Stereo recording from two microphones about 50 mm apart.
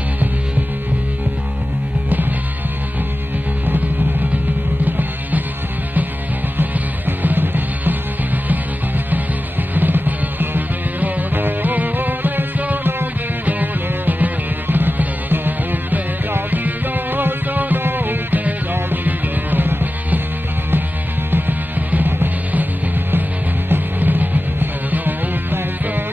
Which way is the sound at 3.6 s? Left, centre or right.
Right.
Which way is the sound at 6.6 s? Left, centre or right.
Right.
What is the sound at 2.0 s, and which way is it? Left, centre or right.
Music, right.